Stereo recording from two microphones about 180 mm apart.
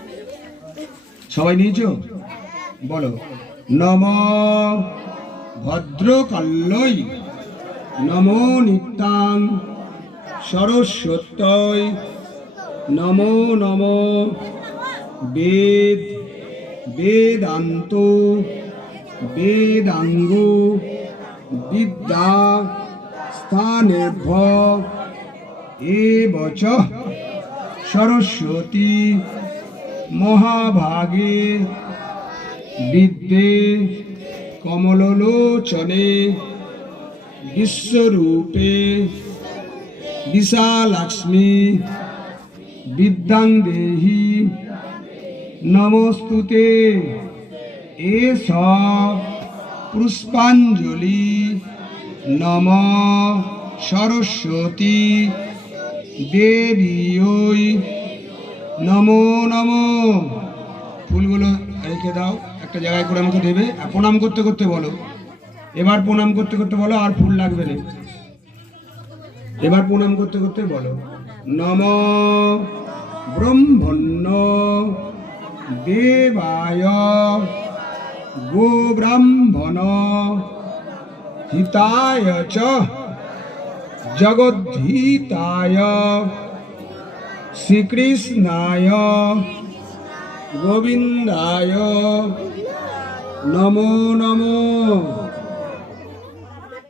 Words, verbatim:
সবাই নিয়েছো? বলো নম ভদ্রকাল্যই নমো নিত্যাং সরস্বত্যই নমো নমো বেদ বেদান্ত বেদাঙ্গ বিদ্যা স্থানেভ্য এবচ সরস্বতী মহাভাগে বিদ্যে কমললোচনে বিশ্বরূপে বিশালাক্ষ্মী বিদ্যাং দেহি নমস্তুতে এষ পুষ্পাঞ্জলি নম সরস্বতী দেবীয় নমো নমো। ফুলগুলো রেখে দাও, একটা জায়গায় করে আমাকে দেবে। আর প্রণাম করতে করতে বলো, এবার প্রণাম করতে করতে বলো, আর ফুল লাগবে না। এবার প্রণাম করতে করতে বলো নম ব্রহ্মণ্য দেবায় গো ব্রাহ্মণ হিতায় চ জগদ্ধিতায় শ্রীকৃষ্ণায় গোবিন্দায় নমো নমো।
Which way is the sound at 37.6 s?
45° left (ahead or behind).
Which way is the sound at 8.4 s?
60° left (ahead or behind).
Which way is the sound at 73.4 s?
55° left (ahead or behind).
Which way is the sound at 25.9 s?
55° left (ahead or behind).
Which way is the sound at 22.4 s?
25° left (ahead or behind).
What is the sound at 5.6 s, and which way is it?
A man's voice, 30° left (ahead or behind).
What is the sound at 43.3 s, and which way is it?
Music, 10° left (ahead or behind).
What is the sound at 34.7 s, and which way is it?
Mantra, 70° left (ahead or behind).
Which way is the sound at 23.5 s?
30° left (ahead or behind).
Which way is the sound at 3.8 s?
20° left (ahead or behind).